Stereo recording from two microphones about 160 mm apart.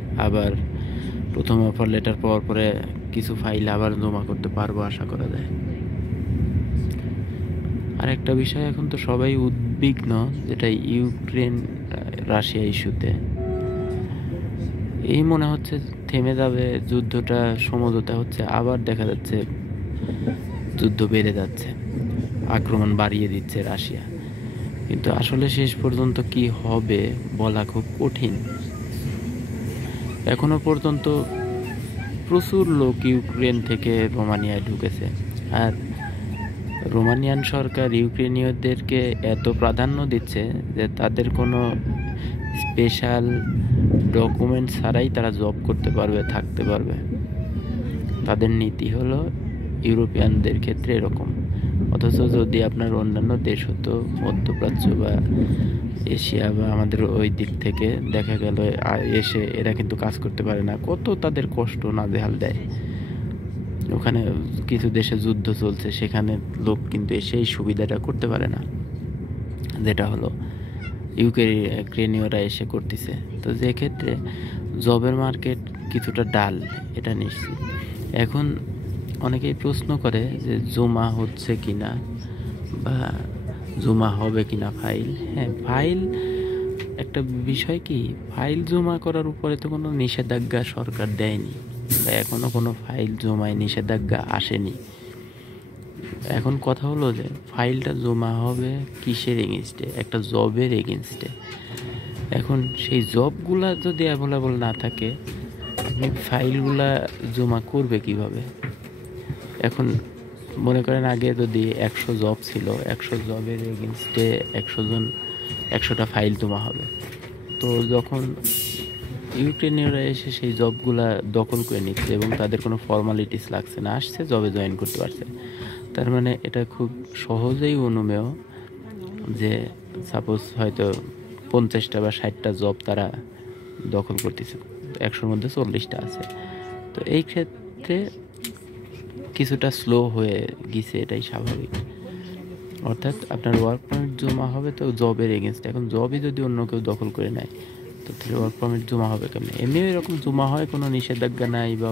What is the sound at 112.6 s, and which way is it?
Speech, 35° left (ahead or behind).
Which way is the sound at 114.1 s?
20° left (ahead or behind).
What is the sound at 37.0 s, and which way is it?
Speech, 20° left (ahead or behind).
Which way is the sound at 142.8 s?
25° left (ahead or behind).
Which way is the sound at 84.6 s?
15° left (ahead or behind).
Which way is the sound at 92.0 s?
20° left (ahead or behind).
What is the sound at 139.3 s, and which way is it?
Speech, 20° left (ahead or behind).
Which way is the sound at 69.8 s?
15° left (ahead or behind).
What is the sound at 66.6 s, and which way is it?
Speech, centre (ahead or behind).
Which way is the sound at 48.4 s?
15° left (ahead or behind).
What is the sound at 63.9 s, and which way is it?
Speech, 15° left (ahead or behind).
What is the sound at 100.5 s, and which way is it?
A man's voice, 20° left (ahead or behind).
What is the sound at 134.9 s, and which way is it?
Speech, 20° left (ahead or behind).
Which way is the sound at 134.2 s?
30° left (ahead or behind).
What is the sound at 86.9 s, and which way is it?
Speech, 15° left (ahead or behind).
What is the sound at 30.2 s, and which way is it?
Speech, 20° left (ahead or behind).